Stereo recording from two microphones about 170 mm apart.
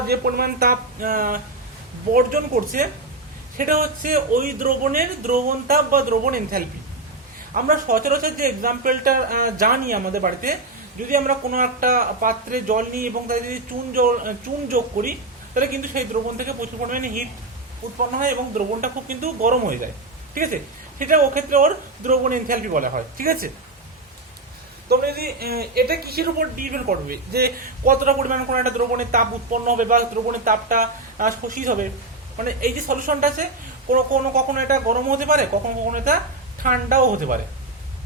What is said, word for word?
যে পরিমাণ তাপ বর্জন করছে সেটা হচ্ছে ওই দ্রবণের দ্রবণ তাপ বা দ্রবণ এনথালপি। আমরা সচরাচর যে এক্সাম্পলটা জানি আমাদের বাড়িতে, যদি আমরা কোনো একটা পাত্রে জল নিই এবং তাতে যদি চুন জল চুন যোগ করি তাহলে কিন্তু সেই দ্রবণ থেকে প্রচুর পরিমাণে হিট উৎপন্ন হয় এবং দ্রবণটা খুব কিন্তু গরম হয়ে যায়, ঠিক আছে। সেটা ও ক্ষেত্রে ওর দ্রবণ এনথালপি বলা হয়, ঠিক আছে। তোমরা যদি এটা কিসের উপর ডিপেন্ড করবে যে কতটা পরিমাণ কোনো একটা দ্রবণের তাপ উৎপন্ন হবে বা দ্রবণের তাপটা শোষিত হবে, মানে এই যে সলিউশনটা আছে কোনো কোনো কখনো এটা গরম হতে পারে, কখনো কখনো এটা ঠান্ডাও হতে পারে।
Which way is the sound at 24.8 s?
65° right (ahead or behind).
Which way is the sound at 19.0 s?
50° right (ahead or behind).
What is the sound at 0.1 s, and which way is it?
Speech, 65° right (ahead or behind).